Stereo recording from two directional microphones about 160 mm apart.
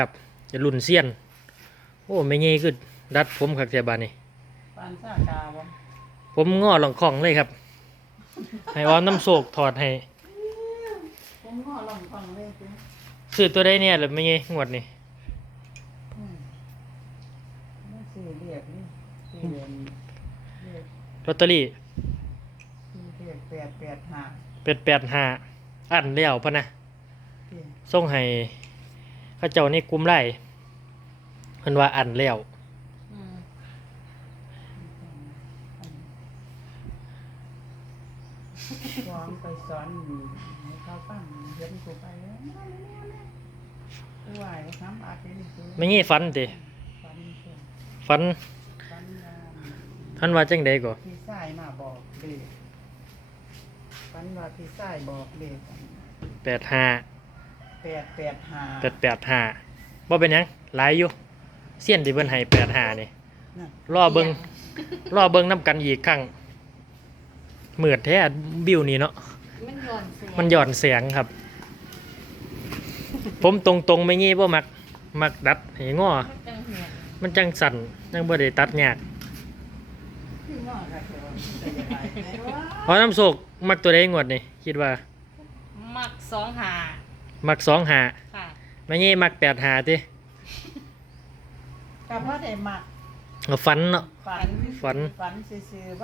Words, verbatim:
ครับจะรุ่นเซียนโอ้ไม่เงี้ยคือดัดผมขักเสียบานนี่ปานซ่ากาวะผมงอหลังคองเลยครับให้อ้อมน้ำโศกถอดให้ผมงอหลังคองเลยซื้อตัวได้เนี่ยหรือไม่เงี้ยงวดนี่ซื้อเรียกนี่ซื้อเรียนลอตเตอรี่ซื้อเรียกแปดแปดห้าแปดแปดห้าอันเลี้ยวพะนะส่งให้ข้าเจ้านี่กุมไล่เพิ่นว่าอันแล้ววางไปสอนให้เขาฟังเรียนกูไปกูไหวน้ำอาจจะไม่งี้ฟันติฟันท่านว่าจังใดก่อพี่ชายมาบอกเด็กฟันว่าพี่ชายบอกเด็กแปดห้าแปดแปดห้าแปดแปดห้าบ่เป็นยังหลายอยู่เสี้ยนที่เพิ่นให้แปดห้านี่รอเบิ่งรอเบิ่งน้ำกันอีกครั้งเหมือดแท้บิวนี่เนาะมันหย่อนเสียงครับผมตรงๆไม่งี้บ่มักมักดัดให้ง้อมันจังสั่นจังบ่ได้ตัดยากพอน้ำโศกมักตัวใดงวดนี่คิดว่ามักสองหามักสองหาไม่งี้มักแปดหาติกับว่าได้มักฝันเนาะฝันฝันฝันซื่อๆ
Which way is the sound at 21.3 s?
10° left (ahead or behind).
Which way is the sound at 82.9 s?
15° left (ahead or behind).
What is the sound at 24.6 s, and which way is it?
Speech, 15° left (ahead or behind).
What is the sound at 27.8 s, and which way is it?
Speech, 15° left (ahead or behind).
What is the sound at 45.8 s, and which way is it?
A man's voice, 15° left (ahead or behind).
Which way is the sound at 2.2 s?
10° left (ahead or behind).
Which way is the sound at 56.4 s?
5° left (ahead or behind).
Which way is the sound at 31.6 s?
10° left (ahead or behind).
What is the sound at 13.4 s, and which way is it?
Speech, 10° left (ahead or behind).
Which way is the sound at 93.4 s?
10° left (ahead or behind).